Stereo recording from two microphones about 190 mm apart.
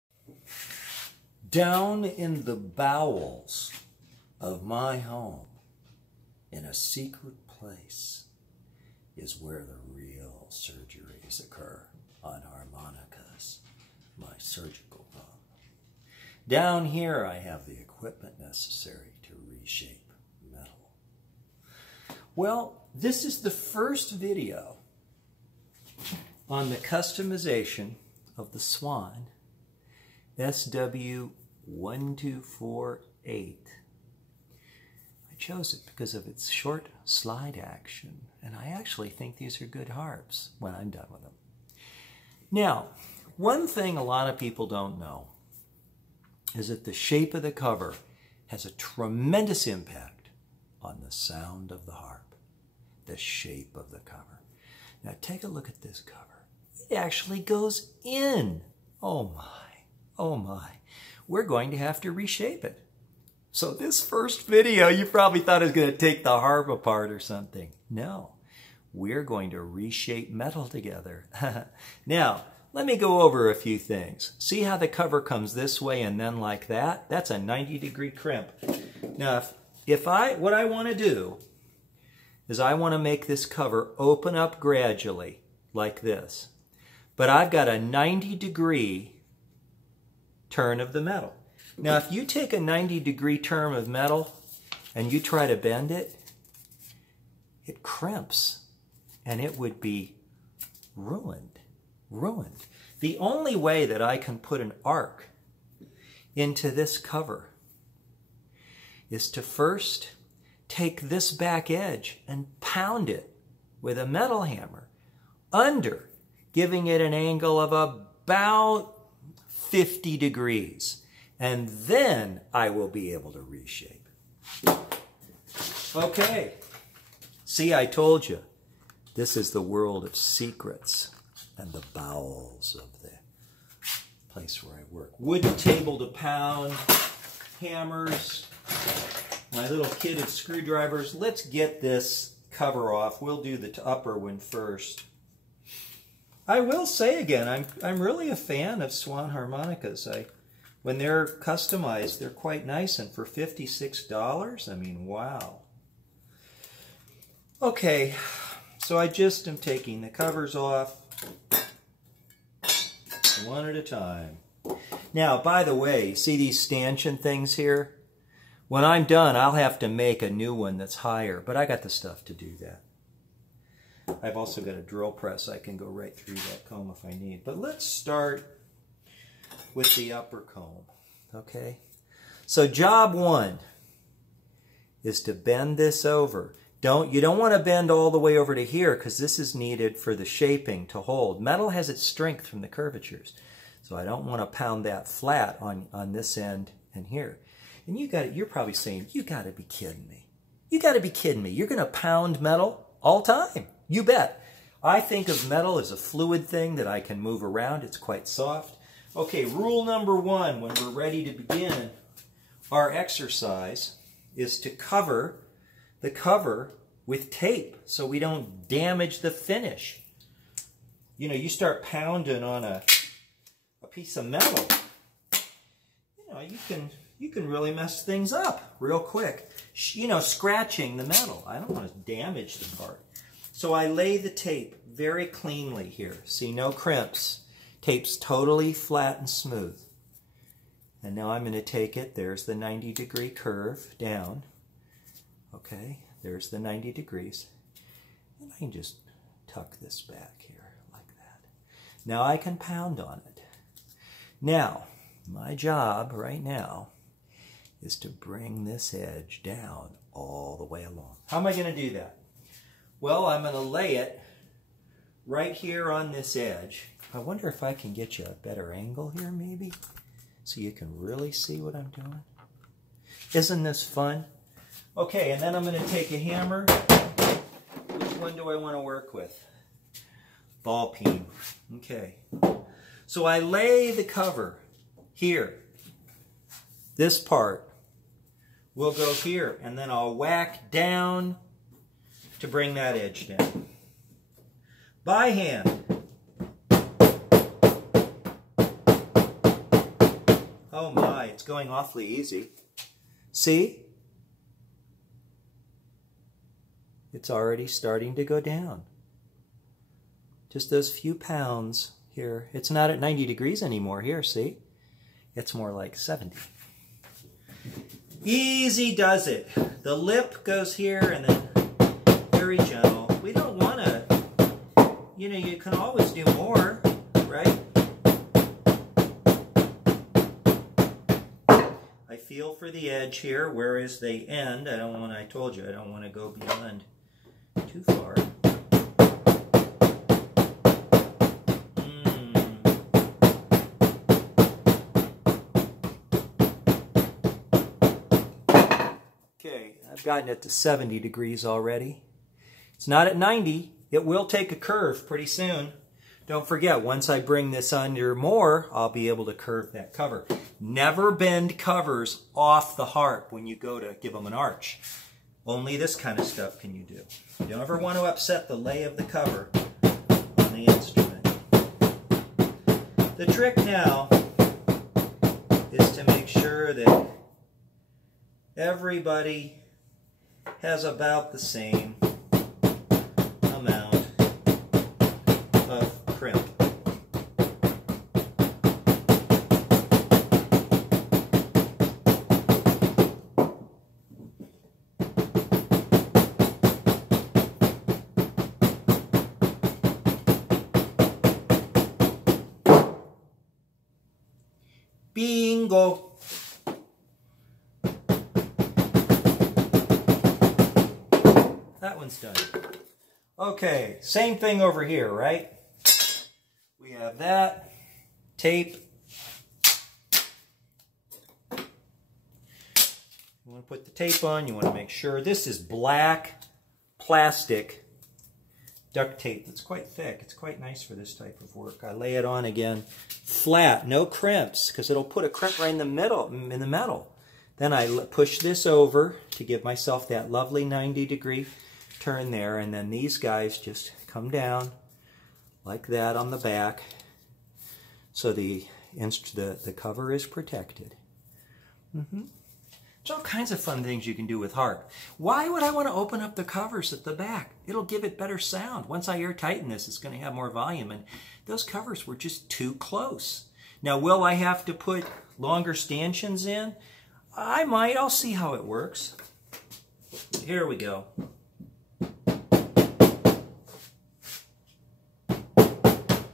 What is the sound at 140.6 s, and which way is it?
Speech, centre (ahead or behind).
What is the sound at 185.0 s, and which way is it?
Speech, 15° left (ahead or behind).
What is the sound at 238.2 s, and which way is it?
Speech, 20° left (ahead or behind).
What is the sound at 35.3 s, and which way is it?
Speech, 5° left (ahead or behind).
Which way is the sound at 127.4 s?
Centre (ahead or behind).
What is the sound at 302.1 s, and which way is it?
Speech, 25° left (ahead or behind).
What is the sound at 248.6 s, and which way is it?
Speech, 25° left (ahead or behind).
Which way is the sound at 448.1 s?
20° left (ahead or behind).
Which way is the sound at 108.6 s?
10° left (ahead or behind).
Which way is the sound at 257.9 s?
15° left (ahead or behind).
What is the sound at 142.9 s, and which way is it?
Speech, 10° left (ahead or behind).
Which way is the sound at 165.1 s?
15° left (ahead or behind).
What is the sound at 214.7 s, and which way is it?
Speech, 10° left (ahead or behind).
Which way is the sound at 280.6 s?
Centre (ahead or behind).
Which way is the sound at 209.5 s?
Centre (ahead or behind).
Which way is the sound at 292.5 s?
Centre (ahead or behind).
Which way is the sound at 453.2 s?
Centre (ahead or behind).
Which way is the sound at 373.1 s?
Centre (ahead or behind).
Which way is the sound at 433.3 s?
35° left (ahead or behind).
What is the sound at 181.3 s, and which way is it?
Speech, 20° left (ahead or behind).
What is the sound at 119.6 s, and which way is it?
Speech, centre (ahead or behind).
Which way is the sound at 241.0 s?
20° left (ahead or behind).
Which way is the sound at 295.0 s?
Centre (ahead or behind).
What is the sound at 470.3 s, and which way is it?
Speech, centre (ahead or behind).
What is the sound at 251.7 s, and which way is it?
Speech, 20° left (ahead or behind).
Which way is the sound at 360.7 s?
Centre (ahead or behind).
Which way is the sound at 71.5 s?
5° left (ahead or behind).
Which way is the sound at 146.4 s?
10° left (ahead or behind).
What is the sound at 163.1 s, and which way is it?
Cutlery, 5° left (ahead or behind).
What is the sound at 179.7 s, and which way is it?
Speech, 10° left (ahead or behind).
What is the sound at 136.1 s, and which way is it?
Speech, centre (ahead or behind).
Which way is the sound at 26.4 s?
10° right (ahead or behind).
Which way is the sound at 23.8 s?
10° left (ahead or behind).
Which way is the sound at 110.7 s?
5° left (ahead or behind).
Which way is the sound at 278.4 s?
5° right (ahead or behind).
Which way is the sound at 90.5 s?
Centre (ahead or behind).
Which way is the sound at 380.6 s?
Centre (ahead or behind).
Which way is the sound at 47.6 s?
Centre (ahead or behind).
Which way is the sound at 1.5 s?
10° left (ahead or behind).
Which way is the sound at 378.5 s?
Centre (ahead or behind).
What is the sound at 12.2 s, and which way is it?
Speech, 10° left (ahead or behind).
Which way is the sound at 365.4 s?
Centre (ahead or behind).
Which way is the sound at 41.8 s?
5° left (ahead or behind).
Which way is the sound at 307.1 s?
15° left (ahead or behind).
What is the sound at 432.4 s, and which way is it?
Speech, 25° left (ahead or behind).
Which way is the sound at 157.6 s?
5° left (ahead or behind).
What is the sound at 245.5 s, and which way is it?
Speech, 20° left (ahead or behind).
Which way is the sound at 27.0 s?
Centre (ahead or behind).